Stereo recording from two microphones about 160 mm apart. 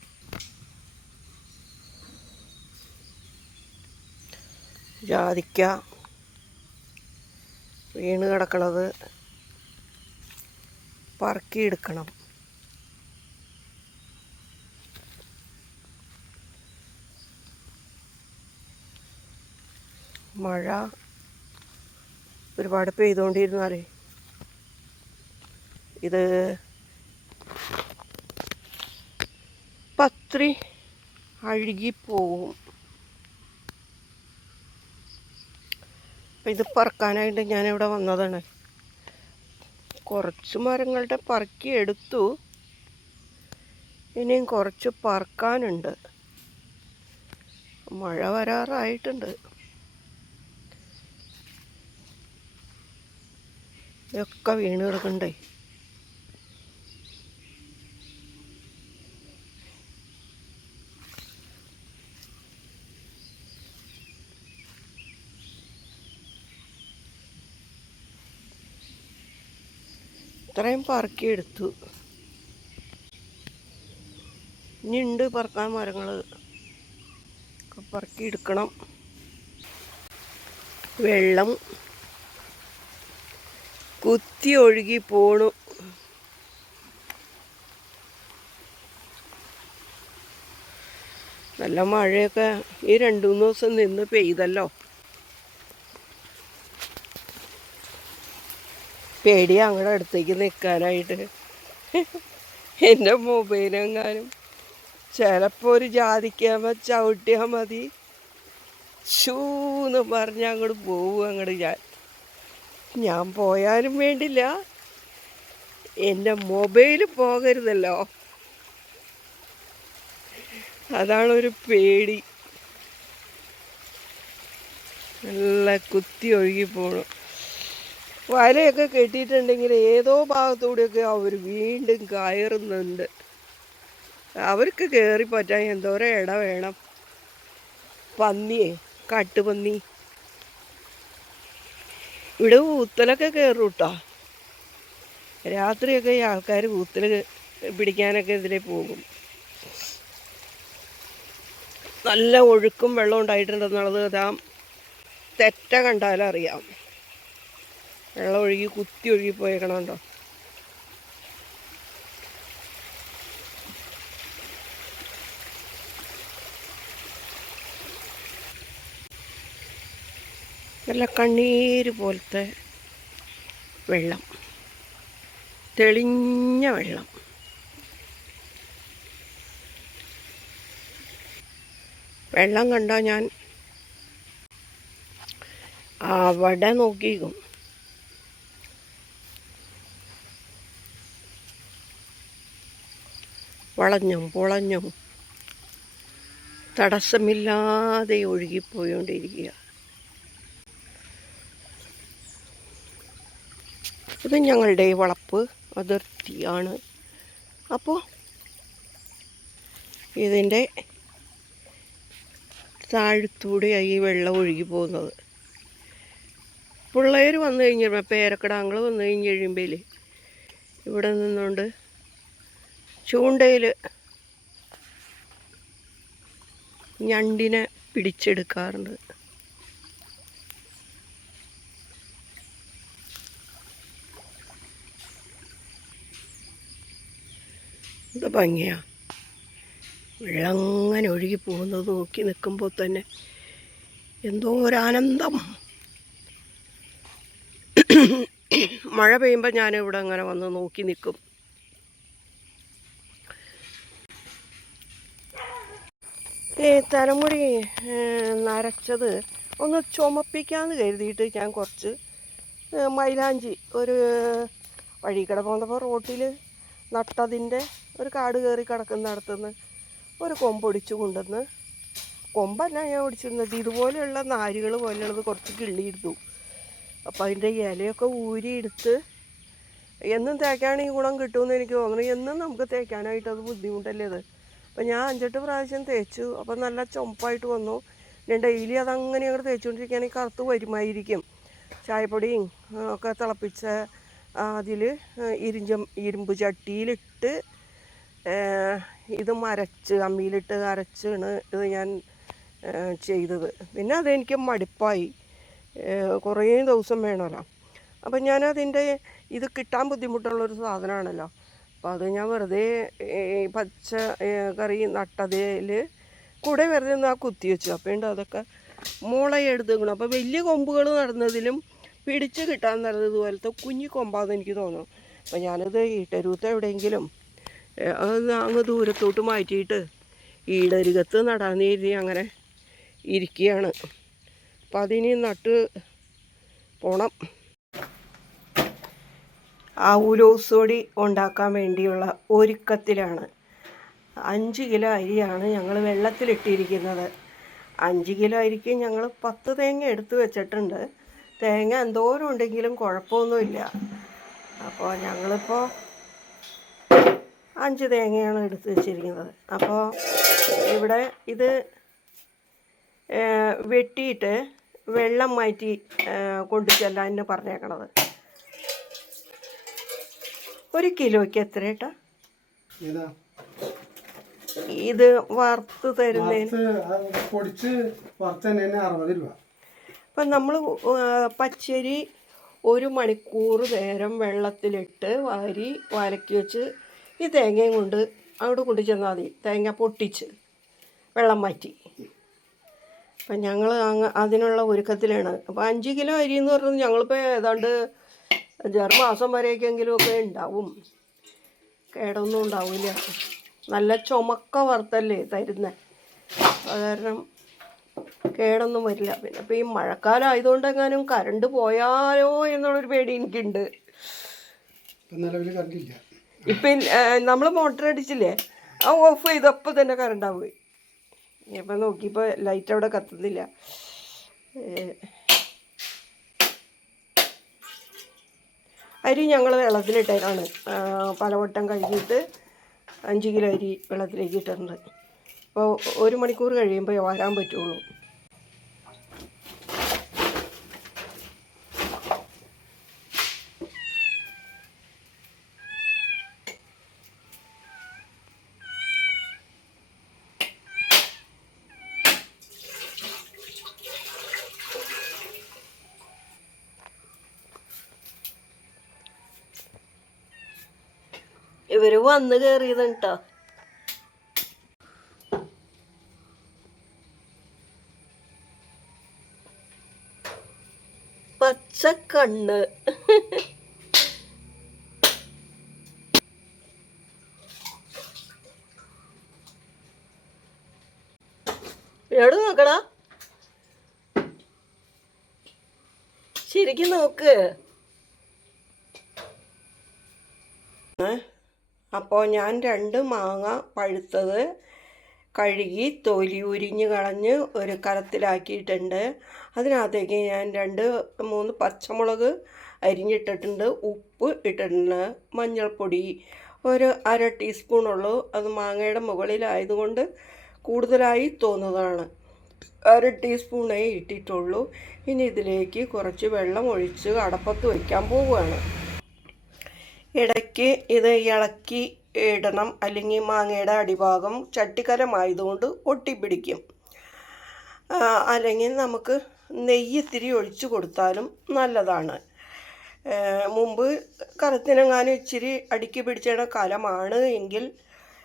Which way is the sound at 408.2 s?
5° right (ahead or behind).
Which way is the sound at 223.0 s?
10° right (ahead or behind).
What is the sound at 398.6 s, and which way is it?
Speech, centre (ahead or behind).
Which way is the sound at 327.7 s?
Centre (ahead or behind).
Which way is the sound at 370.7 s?
5° left (ahead or behind).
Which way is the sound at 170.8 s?
10° right (ahead or behind).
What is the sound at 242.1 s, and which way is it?
Speech, 5° right (ahead or behind).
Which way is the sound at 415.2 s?
65° right (ahead or behind).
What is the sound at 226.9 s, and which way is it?
Speech, 20° right (ahead or behind).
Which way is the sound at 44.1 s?
15° right (ahead or behind).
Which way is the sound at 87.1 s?
25° right (ahead or behind).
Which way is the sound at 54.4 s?
20° right (ahead or behind).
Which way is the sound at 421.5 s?
10° left (ahead or behind).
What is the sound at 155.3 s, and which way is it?
Speech, centre (ahead or behind).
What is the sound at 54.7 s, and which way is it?
Speech, centre (ahead or behind).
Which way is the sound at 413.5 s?
5° right (ahead or behind).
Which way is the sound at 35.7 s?
20° right (ahead or behind).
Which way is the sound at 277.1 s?
5° right (ahead or behind).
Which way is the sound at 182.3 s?
5° left (ahead or behind).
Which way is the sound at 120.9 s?
Centre (ahead or behind).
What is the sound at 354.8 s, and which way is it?
Speech, 10° left (ahead or behind).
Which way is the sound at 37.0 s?
20° right (ahead or behind).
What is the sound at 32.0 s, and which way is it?
Speech, centre (ahead or behind).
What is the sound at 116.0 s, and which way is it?
Speech, 5° right (ahead or behind).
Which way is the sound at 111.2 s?
Centre (ahead or behind).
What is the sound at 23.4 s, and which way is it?
Speech, 10° right (ahead or behind).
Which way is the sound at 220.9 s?
20° right (ahead or behind).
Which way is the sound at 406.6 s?
5° right (ahead or behind).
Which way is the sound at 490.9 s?
5° right (ahead or behind).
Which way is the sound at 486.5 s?
10° right (ahead or behind).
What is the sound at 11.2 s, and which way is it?
Speech, centre (ahead or behind).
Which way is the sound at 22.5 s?
15° right (ahead or behind).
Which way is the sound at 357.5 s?
10° left (ahead or behind).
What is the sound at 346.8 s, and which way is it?
A woman's voice, 15° left (ahead or behind).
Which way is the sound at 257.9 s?
10° right (ahead or behind).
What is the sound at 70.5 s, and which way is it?
Speech, centre (ahead or behind).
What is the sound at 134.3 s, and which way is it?
Speech, 15° right (ahead or behind).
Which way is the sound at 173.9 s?
Centre (ahead or behind).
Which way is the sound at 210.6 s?
15° right (ahead or behind).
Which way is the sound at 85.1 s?
5° left (ahead or behind).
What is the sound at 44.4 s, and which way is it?
Speech, 10° left (ahead or behind).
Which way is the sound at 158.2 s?
Centre (ahead or behind).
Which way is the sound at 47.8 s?
5° right (ahead or behind).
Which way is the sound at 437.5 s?
15° left (ahead or behind).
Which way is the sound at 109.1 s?
20° right (ahead or behind).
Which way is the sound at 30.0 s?
5° right (ahead or behind).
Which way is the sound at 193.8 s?
Centre (ahead or behind).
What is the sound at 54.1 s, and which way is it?
Speech, 5° right (ahead or behind).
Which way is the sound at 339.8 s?
5° left (ahead or behind).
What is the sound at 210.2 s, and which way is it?
Speech, 15° right (ahead or behind).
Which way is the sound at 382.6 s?
10° right (ahead or behind).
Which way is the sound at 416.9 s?
Centre (ahead or behind).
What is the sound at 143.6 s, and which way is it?
Speech, 5° left (ahead or behind).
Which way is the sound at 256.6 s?
Centre (ahead or behind).